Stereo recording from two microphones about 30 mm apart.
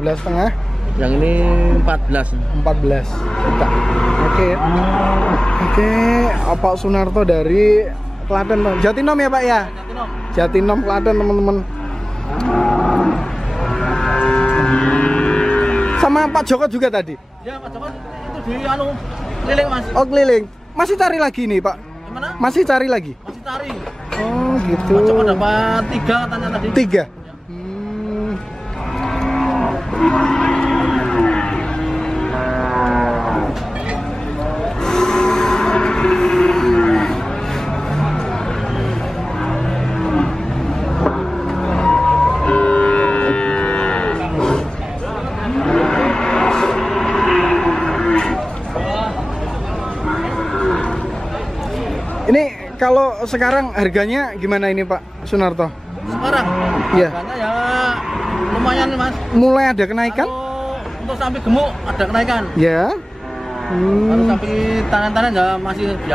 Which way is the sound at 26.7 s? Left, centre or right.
Centre.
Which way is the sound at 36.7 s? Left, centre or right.
Left.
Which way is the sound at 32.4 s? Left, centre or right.
Centre.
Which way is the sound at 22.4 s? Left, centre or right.
Centre.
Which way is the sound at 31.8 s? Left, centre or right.
Centre.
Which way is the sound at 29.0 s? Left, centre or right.
Centre.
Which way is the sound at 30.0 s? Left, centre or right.
Left.